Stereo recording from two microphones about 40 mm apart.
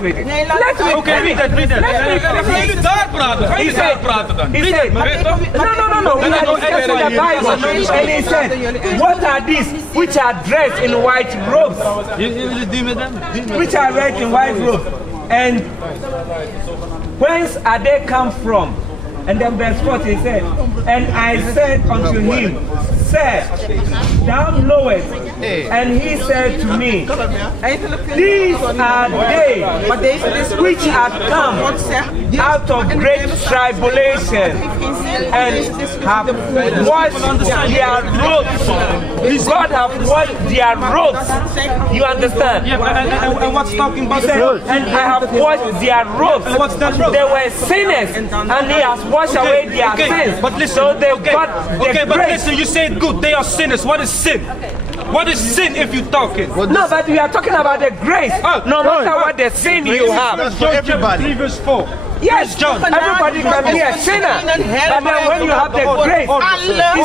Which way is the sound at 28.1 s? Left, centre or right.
Right.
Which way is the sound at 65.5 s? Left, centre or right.
Centre.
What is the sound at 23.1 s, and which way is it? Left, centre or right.
A man's voice, right.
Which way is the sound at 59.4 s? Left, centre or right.
Centre.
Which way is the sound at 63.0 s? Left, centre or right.
Right.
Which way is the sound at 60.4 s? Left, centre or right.
Centre.